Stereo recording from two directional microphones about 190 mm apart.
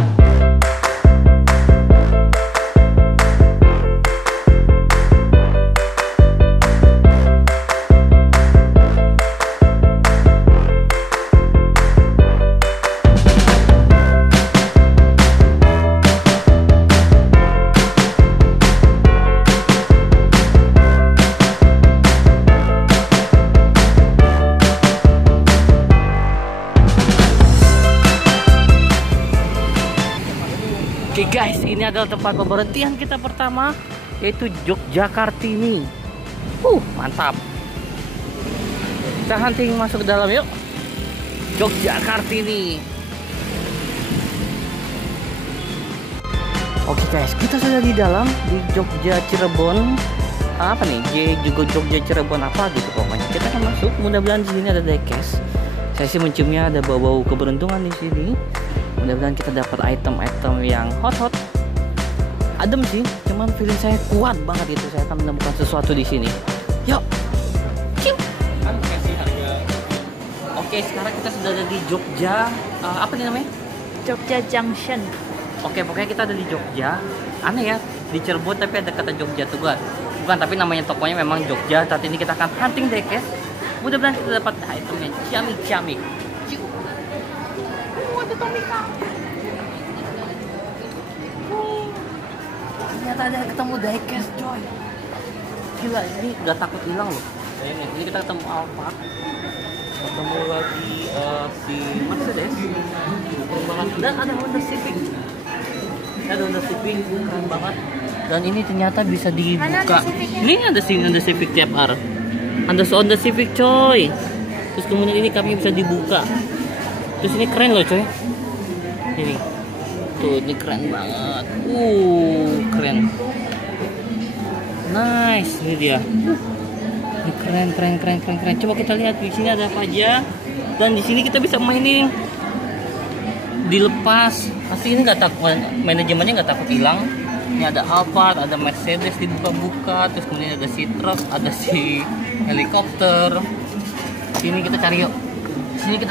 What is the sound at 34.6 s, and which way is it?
Speech, 5° right (ahead or behind).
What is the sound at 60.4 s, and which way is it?
Speech, 20° right (ahead or behind).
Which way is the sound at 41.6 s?
5° right (ahead or behind).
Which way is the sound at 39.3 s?
15° right (ahead or behind).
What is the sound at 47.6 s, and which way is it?
Speech, centre (ahead or behind).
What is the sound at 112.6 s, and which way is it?
Speech, 30° left (ahead or behind).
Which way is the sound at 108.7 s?
40° left (ahead or behind).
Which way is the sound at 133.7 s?
50° left (ahead or behind).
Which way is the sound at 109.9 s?
55° left (ahead or behind).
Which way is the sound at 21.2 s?
Centre (ahead or behind).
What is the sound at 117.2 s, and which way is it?
Speech, 35° left (ahead or behind).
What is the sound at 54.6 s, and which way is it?
Speech, 20° right (ahead or behind).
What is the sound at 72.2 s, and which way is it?
A woman's voice, 5° left (ahead or behind).